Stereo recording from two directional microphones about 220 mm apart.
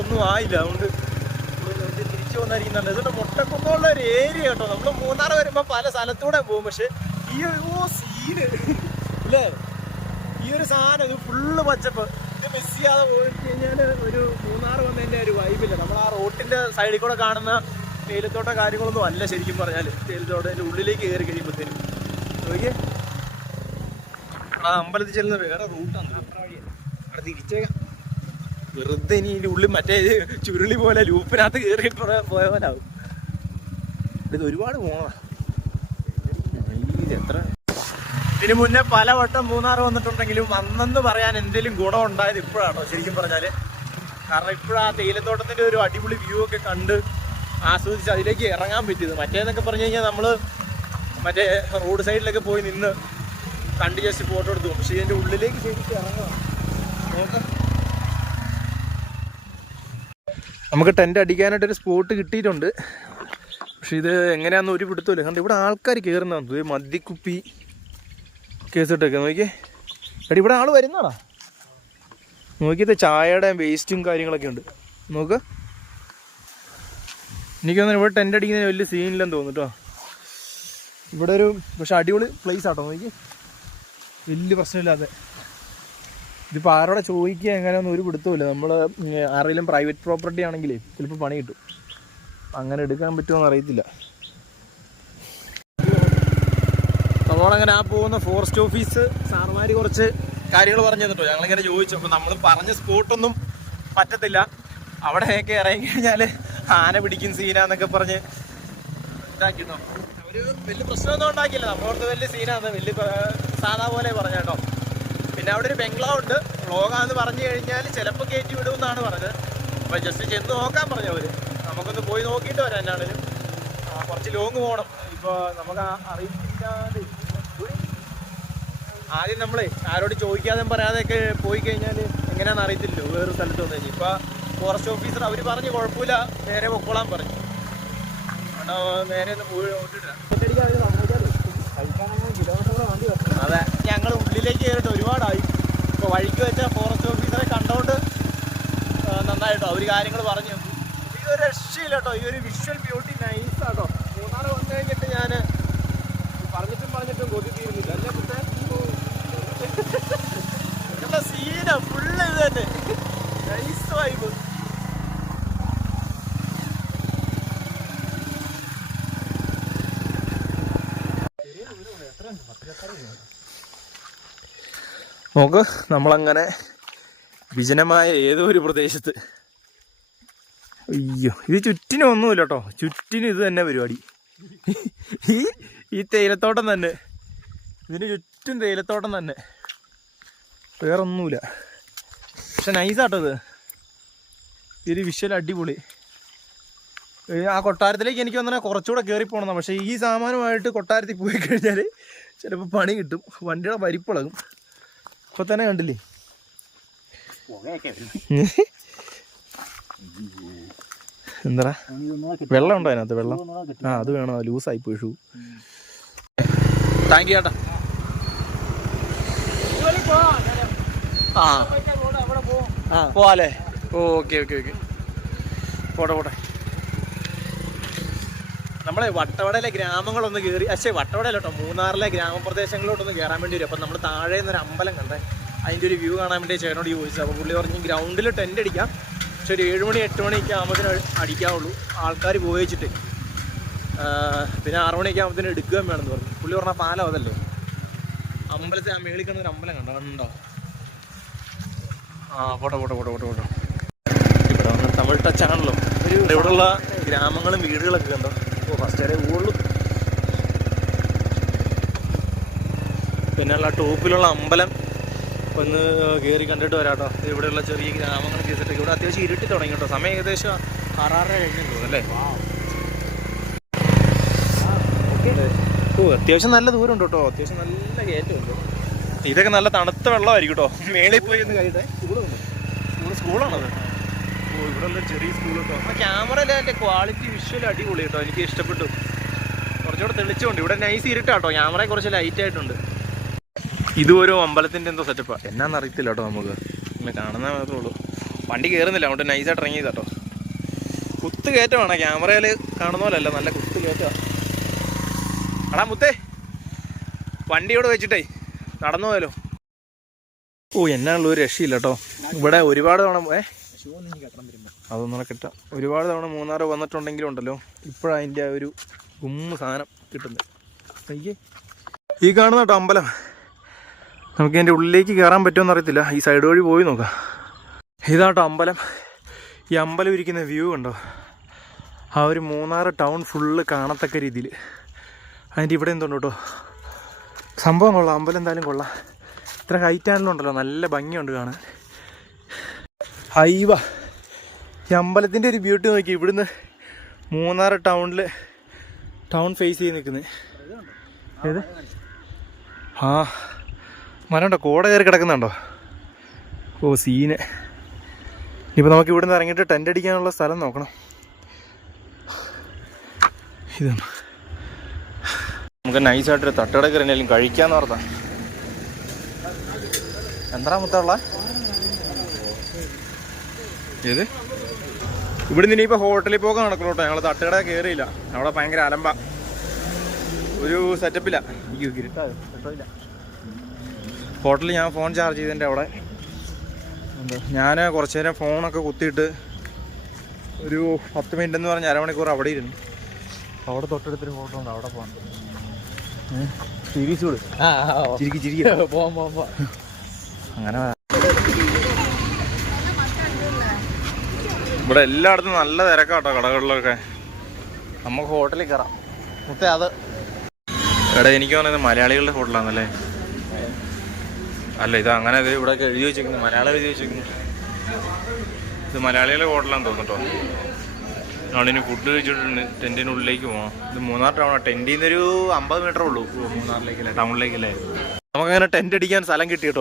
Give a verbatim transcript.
ഒന്നും ആയില്ല. അതുകൊണ്ട് തിരിച്ചു വന്നായിരിക്കും നല്ലത്. ഇതുകൊണ്ട് മുട്ടക്കുന്നുള്ള ഒരു ഏരിയ കേട്ടോ. നമ്മൾ മൂന്നാർ വരുമ്പോൾ പല സ്ഥലത്തൂടെ പോകും. പക്ഷെ ഈ ഒരു സീന് അല്ലേ, ഈ ഒരു സാധനം ഇത് ഫുള്ള് പച്ചപ്പ്. ഇത് മിസ് ചെയ്യാതെ പോയിട്ട് കഴിഞ്ഞാൽ ഒരു മൂന്നാർ വന്നതിൻ്റെ ഒരു വൈബില്ല. നമ്മൾ ആ റോട്ടിൻ്റെ സൈഡിൽ കൂടെ കാണുന്ന തേയിലത്തോട്ട കാര്യങ്ങളൊന്നും അല്ല ശരിക്കും പറഞ്ഞാൽ. തേയിലത്തോട്ടത്തിൻ്റെ ഉള്ളിലേക്ക് കയറി കഴിയുമ്പോഴത്തേനും നോക്കിയേ ആ അമ്പലത്തിൽ ചെല്ലുന്ന വേറെ റൂട്ടാണ്. അവിടെ തിരിച്ചേക്കാം. വെറുതെ ഇനി ഇതിൻ്റെ ഉള്ളിൽ മറ്റേ ചുരുളി പോലെ ലൂപ്പിനകത്ത് കയറിയിട്ട് പോയവനാവും. ഇത് ഒരുപാട് പോകണം. എത്ര ഇതിന് മുന്നേ പല വട്ടം മൂന്നാർ വന്നിട്ടുണ്ടെങ്കിലും വന്നെന്ന് പറയാൻ എന്തെങ്കിലും ഗുണം ഉണ്ടായത് ഇപ്പോഴാണോ ശരിക്കും പറഞ്ഞാൽ. കാരണം ഇപ്പോഴാ തേയിലത്തോട്ടത്തിൻ്റെ ഒരു അടിപൊളി വ്യൂ ഒക്കെ കണ്ട് ആസ്വദിച്ച് അതിലേക്ക് ഇറങ്ങാൻ പറ്റിയത്. മറ്റേന്നൊക്കെ പറഞ്ഞു കഴിഞ്ഞാൽ നമ്മൾ മറ്റേ റോഡ് സൈഡിലൊക്കെ പോയി നിന്ന് കണ്ട് ജസ്റ്റ് ഫോട്ടോ എടുത്തു. പക്ഷേ ഇതിൻ്റെ ഉള്ളിലേക്ക് ശരിക്കും ഇറങ്ങണം. നോക്കാം, നമുക്ക് ടെൻ്റ് അടിക്കാനായിട്ടൊരു സ്പോട്ട് കിട്ടിയിട്ടുണ്ട്. പക്ഷെ ഇത് എങ്ങനെയാണെന്ന് ഒരു പിടുത്തമില്ല. കാരണം ഇവിടെ ആൾക്കാർ കയറുന്നതാണ്. മദ്യക്കുപ്പി കേസിട്ടൊക്കെ നോക്കിയേ. എടി ഇവിടെ ആൾ വരുന്നതാടാ. നോക്കിയത് ചായയുടെ വേസ്റ്റും കാര്യങ്ങളൊക്കെ ഉണ്ട്. നോക്ക്, എനിക്ക് തോന്നുന്നു ഇവിടെ ടെൻ്റ് അടിക്കുന്ന വലിയ സീനില്ലെന്ന് തോന്നുന്നു കേട്ടോ. ഇവിടെ ഒരു പക്ഷെ അടിപൊളി പ്ലേസ് ആട്ടോ. നോക്കി വലിയ പ്രശ്നമില്ലാതെ. ഇതിപ്പോൾ ആരോടെ ചോദിക്കുക എങ്ങനെയൊന്നും ഒരു പിടുത്തമില്ല. നമ്മൾ ആരെങ്കിലും പ്രൈവറ്റ് പ്രോപ്പർട്ടി ആണെങ്കിലേ ചിലപ്പോൾ പണി കിട്ടും. അങ്ങനെ എടുക്കാൻ പറ്റുമോയെന്ന് അറിയത്തില്ല. നമ്മളങ്ങനെ ആ പോകുന്ന ഫോറസ്റ്റ് ഓഫീസ് സാർമാർ കുറച്ച് കാര്യങ്ങൾ പറഞ്ഞു തന്നിട്ടോ. ഞങ്ങളിങ്ങനെ ചോദിച്ചു. അപ്പോൾ നമ്മൾ പറഞ്ഞ സ്പോട്ടൊന്നും പറ്റത്തില്ല. അവിടെയൊക്കെ ഇറങ്ങി കഴിഞ്ഞാൽ ആന പിടിക്കും സീനാന്നൊക്കെ പറഞ്ഞ് ഇതാക്കിട്ടോ. അവർ വലിയ പ്രശ്നമൊന്നും ഉണ്ടാക്കിയില്ല. നമ്മളോടത്ത് വലിയ സീനാണ്, വലിയ സാധാ പോലെ പറഞ്ഞ കേട്ടോ. പിന്നെ അവിടെ ഒരു ബംഗ്ലാവ് ഉണ്ട്. വ്ളോഗാന്ന് പറഞ്ഞു കഴിഞ്ഞാൽ ചിലപ്പോൾ കയറ്റി വിടുമെന്നാണ് പറഞ്ഞത്. അപ്പോൾ ജസ്റ്റ് ചെന്ന് നോക്കാൻ പറഞ്ഞു അവർ. നമുക്കൊന്ന് പോയി നോക്കിയിട്ട് വരാം. എന്നാണെങ്കിലും കുറച്ച് ലോങ് പോകണം. ഇപ്പോൾ നമുക്ക് അറിയില്ലാതെ ആദ്യം നമ്മളെ ആരോട് ചോദിക്കാതെ പറയാതെയൊക്കെ പോയി കഴിഞ്ഞാൽ എങ്ങനെയാണെന്ന് അറിയത്തില്ലല്ലോ വേറൊരു സ്ഥലത്ത് വന്നു കഴിഞ്ഞാൽ. ഇപ്പോൾ ഫോറസ്റ്റ് ഓഫീസർ അവർ പറഞ്ഞ് കുഴപ്പമില്ല, നേരെ പൊക്കോളാൻ പറഞ്ഞു. അവിടെ നേരെ ഒന്ന് പോയി നോക്കിയിട്ടില്ല. അതെ, ഞങ്ങൾ ഉള്ളിലേക്ക് കയറിയിട്ട് ഒരുപാടായി. ഇപ്പോൾ വഴിക്ക് വെച്ച ഫോറസ്റ്റ് ഓഫീസറെ കണ്ടോണ്ട് നന്നായിട്ടോ അവർ കാര്യങ്ങൾ പറഞ്ഞു. ഇതൊരു രക്ഷയില്ല കേട്ടോ. ഈ ഒരു വിഷ്വൽ ബ്യൂട്ടി നൈസാട്ടോ. മൂന്നാർ വന്നു കഴിഞ്ഞിട്ട് ഞാൻ പറഞ്ഞിട്ടും പറഞ്ഞിട്ടും കൊതി തീരുന്നില്ല. അല്ലേ കുട്ടേ? നല്ല സീനാ ഫുള്ള്. ഇത് തന്നെ നൈസ് വൈബ്. നോക്ക്, നമ്മളങ്ങനെ വിജനമായ ഏതോ ഒരു പ്രദേശത്ത്. അയ്യോ, ഇത് ചുറ്റിനും ഒന്നുമില്ല കേട്ടോ. ചുറ്റിനും ഇത് തന്നെ പരിപാടി. ഈ ഈ തേയിലത്തോട്ടം തന്നെ, ഇതിന് ചുറ്റും തേയിലത്തോട്ടം തന്നെ, വേറൊന്നുമില്ല. പക്ഷെ നൈസാട്ടോ ഇത്. ഇതൊരു വിഷ്വൽ അടിപൊളി. ആ കൊട്ടാരത്തിലേക്ക് എനിക്ക് വന്നാൽ കുറച്ചുകൂടെ കയറി പോകണം. പക്ഷേ ഈ സാമാനമായിട്ട് കൊട്ടാരത്തിൽ പോയി കഴിഞ്ഞാൽ ചിലപ്പോൾ പണി കിട്ടും. വണ്ടിയുടെ പരിപ്പിളകും. ഇപ്പോൾ തന്നെ കണ്ടില്ലേ എന്താ വെള്ളം ഉണ്ടോ അതിനകത്ത്? വെള്ളം ആ അത് വേണോ? ലൂസായി പോയി ഷൂ. താങ്ക് യു ചേട്ടാ. ആ പോവാല്ലേ? ഓക്കെ ഓക്കെ ഓക്കെ പോട്ടെ പോട്ടെ. നമ്മളെ വട്ടവടയിലെ ഗ്രാമങ്ങളൊന്ന് കയറി, പക്ഷേ വട്ടവടയിലോട്ടോ മൂന്നാറിലെ ഗ്രാമപ്രദേശങ്ങളിലോട്ടൊന്ന് കയറാൻ വേണ്ടി വരും. അപ്പം നമ്മൾ താഴെ നിന്നൊരു അമ്പലം കണ്ടേ, അതിൻ്റെ ഒരു വ്യൂ കാണാൻ വേണ്ടി ചേട്ടനോട് ചോദിച്ചു. അപ്പോൾ പുള്ളി പറഞ്ഞ് ഗ്രൗണ്ടിൽ ടെൻ്റ് അടിക്കാം, പക്ഷെ ഒരു ഏഴ് മണി എട്ട് മണിയൊക്കെ ആകുമ്പോഴത്തേന് അടിക്കാവുള്ളൂ, ആൾക്കാർ പോയി വെച്ചിട്ട് പിന്നെ ആറ് മണിയൊക്കെ ആകുമ്പോഴത്തേന് എടുക്കുകയും വേണമെന്ന് പറഞ്ഞു. പുള്ളി പറഞ്ഞാൽ പാലം അതല്ലോ. അമ്പലത്തിൽ ആ മേളിൽ കിടന്നൊരു അമ്പലം കണ്ടോ കണ്ടോ? ആ പോട്ടെ പോട്ടെ പോട്ടെ പോട്ടെ പോട്ടെ. ഇവിടെ വന്ന് തമിഴ് ടച്ചാണല്ലോ. ഒരു ഇവിടെയുള്ള ഗ്രാമങ്ങളും വീടുകളൊക്കെ കണ്ടോ? ഓ ഫസ്റ്റ് വരെ പോകുള്ളൂ. പിന്നെയുള്ള ടോപ്പിലുള്ള അമ്പലം ഒന്ന് കയറി കണ്ടിട്ട് വരാട്ടോ. ഇവിടെയുള്ള ചെറിയ ഗ്രാമങ്ങൾ കേസിട്ടൊക്കെ ഇവിടെ അത്യാവശ്യം ഇരുട്ടി തുടങ്ങി കേട്ടോ. സമയം ഏകദേശം ആറാറര കഴിഞ്ഞു അല്ലേ? ഓ അത്യാവശ്യം നല്ല ദൂരം ഉണ്ട് കേട്ടോ, അത്യാവശ്യം നല്ല കയറ്റമുണ്ട്. ഇതൊക്കെ നല്ല തണുത്ത വെള്ളമായിരിക്കും കേട്ടോ. മേളിൽ പോയി ഒന്ന് കഴിയട്ടെ. സ്കൂള് സ്കൂളാണത്. ഓ ഇവിടെ ഉള്ള ചെറിയ സ്കൂൾ കേട്ടോ. ആ ക്യാമറയിലെ അതിൻ്റെ ക്വാളിറ്റി വിഷ്വൽ അടിപൊളി കേട്ടോ, എനിക്ക് ഇഷ്ടപ്പെട്ടു. കുറച്ചുകൂടെ തെളിച്ചുകൊണ്ട് ഇവിടെ നൈസ് ഇരുട്ടാട്ടോ, ക്യാമറ കുറച്ച് ലൈറ്റ് ആയിട്ടുണ്ട്. ഇതും അമ്പലത്തിൻ്റെ എന്തോ സെറ്റപ്പാണ്, എന്നാന്ന് അറിയത്തില്ല കേട്ടോ. നമുക്ക് പിന്നെ കാണുന്ന മാത്രമേ ഉള്ളൂ. വണ്ടി കയറുന്നില്ല, അങ്ങോട്ട് നൈസായിട്ട് ഇറങ്ങിയത് കേട്ടോ. കുത്ത് കയറ്റമാണ്, ക്യാമറയിൽ കാണുന്ന പോലെയല്ല, നല്ല കുത്ത് കയറ്റമാണ്. അടാ മുത്തേ, വണ്ടിയോട് വെച്ചിട്ടേ നടന്നു പോയാലോ. ഓ എന്നാണല്ലോ ഒരു രക്ഷയില്ല കേട്ടോ. ഇവിടെ ഒരുപാട് തവണ ഏ അതൊന്നും കിട്ടാം. ഒരുപാട് തവണ മൂന്നാറ് വന്നിട്ടുണ്ടെങ്കിലും ഉണ്ടല്ലോ, ഇപ്പോഴതിൻ്റെ ആ ഒരു ഗുമ്മ സാധനം കിട്ടുന്നത്. എനിക്ക് ഈ കാണുന്ന കേട്ടോ അമ്പലം. നമുക്ക് അതിൻ്റെ ഉള്ളിലേക്ക് കയറാൻ പറ്റുമെന്ന് അറിയത്തില്ല, ഈ സൈഡ് വഴി പോയി നോക്കാം. ഇതാട്ടോ അമ്പലം. ഈ അമ്പലം ഇരിക്കുന്ന വ്യൂ കണ്ടോ? ആ ഒരു മൂന്നാറ് ടൗൺ ഫുള്ള് കാണത്തക്ക രീതിയിൽ. അതിൻ്റെ ഇവിടെ എന്തുണ്ട് കേട്ടോ, സംഭവം കൊള്ളാം. അമ്പലം എന്തായാലും കൊള്ളാം. ഇത്ര ഹൈറ്റ് ആണെങ്കിലും ഉണ്ടല്ലോ, നല്ല ഭംഗിയുണ്ട് കാണാൻ. ഹൈവ ഈ അമ്പലത്തിൻ്റെ ഒരു ബ്യൂട്ടി നോക്കി. ഇവിടുന്ന് മൂന്നാറ് ടൗണിൽ ടൗൺ ഫേസ് ചെയ്ത് നിൽക്കുന്നത് ഏത് ആ മരം ഉണ്ടോ, കോട കയറി കിടക്കുന്നുണ്ടോ? ഓ സീന്. ഇപ്പോൾ നമുക്ക് ഇവിടുന്ന് ഇറങ്ങിയിട്ട് ടെൻ്റ് അടിക്കാനുള്ള സ്ഥലം നോക്കണം. ഇതാണ് നമുക്ക് നൈസായിട്ടൊരു തട്ടുകടക്ക് എന്തെങ്കിലും കഴിക്കാന്ന് പറഞ്ഞാൽ. എന്താ മുത്തുള്ള ഏത് ഇവിടുന്ന് ഇനിയിപ്പോൾ ഹോട്ടലിൽ പോകാൻ നടക്കുള്ളൂ കേട്ടോ. ഞങ്ങൾ തട്ടുകട കയറിയില്ല, അവിടെ ഭയങ്കര അലമ്പ, ഒരു സെറ്റപ്പില്ല. കിട്ടാ ഹോട്ടലിൽ ഞാൻ ഫോൺ ചാർജ് ചെയ്തതിൻ്റെ അവിടെ എന്താ ഞാൻ കുറച്ച് നേരം ഫോണൊക്കെ കുത്തിയിട്ട് ഒരു പത്ത് മിനിറ്റ് എന്ന് പറഞ്ഞ് അരമണിക്കൂർ അവിടെ ഇരുന്നു. അവിടെ തൊട്ടടുത്തൊരു ഹോട്ടൽ ഉണ്ട്, അവിടെ പോകണം. സീരീസ് ചിരിക്കി ചിരിക്കി അങ്ങനെ. ഇവിടെ എല്ലായിടത്തും നല്ല തിരക്കാട്ടോ കടകളിലൊക്കെ. നമുക്ക് ഹോട്ടലിൽ കയറാം മുത്തേ. അത് എടാ എനിക്ക് പറയുന്നത് മലയാളികളുടെ ഹോട്ടലാണല്ലേ? അല്ല ഇത് അങ്ങനെ ഇവിടെ എഴുതി വെച്ചിരിക്കുന്നു, മലയാളം എഴുതി വെച്ചിരിക്കുന്നു. ഇത് മലയാളികളുടെ ഹോട്ടലാണെന്ന് തോന്നുട്ടോ. നമ്മളിനി ഫുഡ് കഴിച്ചിട്ടുണ്ട്, ടെൻറ്റിനുള്ളിലേക്ക് പോകണം. ഇത് മൂന്നാർ ടൗണാണ്. ടെൻറ്റിൽ നിന്നൊരു അമ്പത് മീറ്ററേ ഉള്ളൂ മൂന്നാറിലേക്കല്ലേ, ടൗണിലേക്കല്ലേ. നമുക്കങ്ങനെ ടെൻറ്റ് അടിക്കാൻ സ്ഥലം കിട്ടി കേട്ടോ.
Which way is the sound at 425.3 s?
Centre (ahead or behind).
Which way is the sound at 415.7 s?
25° left (ahead or behind).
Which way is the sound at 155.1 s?
5° right (ahead or behind).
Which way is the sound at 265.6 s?
35° left (ahead or behind).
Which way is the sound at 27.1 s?
35° right (ahead or behind).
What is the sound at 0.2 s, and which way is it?
Speech, centre (ahead or behind).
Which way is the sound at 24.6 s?
Centre (ahead or behind).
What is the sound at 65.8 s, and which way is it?
Speech, centre (ahead or behind).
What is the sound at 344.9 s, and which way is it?
A man's voice, 10° left (ahead or behind).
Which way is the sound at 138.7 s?
Centre (ahead or behind).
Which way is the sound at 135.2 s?
Centre (ahead or behind).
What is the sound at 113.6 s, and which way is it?
Speech, centre (ahead or behind).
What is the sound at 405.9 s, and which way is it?
Speech, 10° left (ahead or behind).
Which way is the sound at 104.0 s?
15° right (ahead or behind).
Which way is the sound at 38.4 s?
10° left (ahead or behind).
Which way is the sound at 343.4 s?
15° left (ahead or behind).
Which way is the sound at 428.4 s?
Centre (ahead or behind).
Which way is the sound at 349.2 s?
20° left (ahead or behind).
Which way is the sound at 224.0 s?
10° left (ahead or behind).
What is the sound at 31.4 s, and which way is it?
Speech, centre (ahead or behind).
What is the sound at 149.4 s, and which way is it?
Speech, centre (ahead or behind).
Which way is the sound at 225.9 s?
15° left (ahead or behind).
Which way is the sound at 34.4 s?
20° right (ahead or behind).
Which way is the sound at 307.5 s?
5° left (ahead or behind).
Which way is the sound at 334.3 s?
5° left (ahead or behind).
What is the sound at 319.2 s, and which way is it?
Speech, 5° left (ahead or behind).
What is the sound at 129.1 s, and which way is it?
Speech, 10° right (ahead or behind).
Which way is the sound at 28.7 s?
20° right (ahead or behind).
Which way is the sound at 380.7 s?
5° left (ahead or behind).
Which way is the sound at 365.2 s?
Centre (ahead or behind).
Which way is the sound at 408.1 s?
5° left (ahead or behind).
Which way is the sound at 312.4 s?
10° right (ahead or behind).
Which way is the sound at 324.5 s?
5° right (ahead or behind).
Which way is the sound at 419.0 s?
5° left (ahead or behind).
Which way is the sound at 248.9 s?
55° left (ahead or behind).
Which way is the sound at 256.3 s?
5° left (ahead or behind).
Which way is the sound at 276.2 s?
25° left (ahead or behind).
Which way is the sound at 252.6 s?
5° left (ahead or behind).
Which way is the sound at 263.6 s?
10° left (ahead or behind).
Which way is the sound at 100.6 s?
20° right (ahead or behind).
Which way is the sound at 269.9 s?
5° left (ahead or behind).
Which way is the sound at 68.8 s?
10° right (ahead or behind).